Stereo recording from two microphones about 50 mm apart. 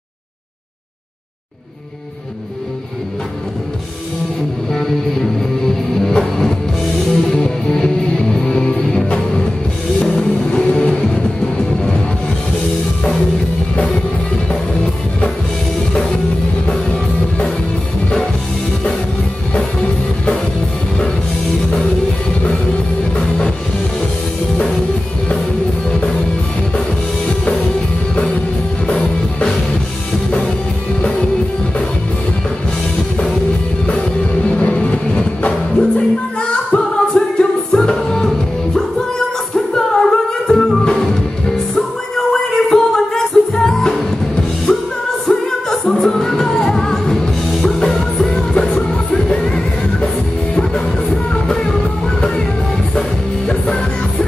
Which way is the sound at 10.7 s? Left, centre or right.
Left.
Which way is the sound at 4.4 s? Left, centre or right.
Centre.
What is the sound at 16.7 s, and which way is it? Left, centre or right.
Music, centre.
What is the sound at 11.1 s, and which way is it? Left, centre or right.
Music, left.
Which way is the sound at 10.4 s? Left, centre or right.
Centre.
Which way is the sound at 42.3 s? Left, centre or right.
Centre.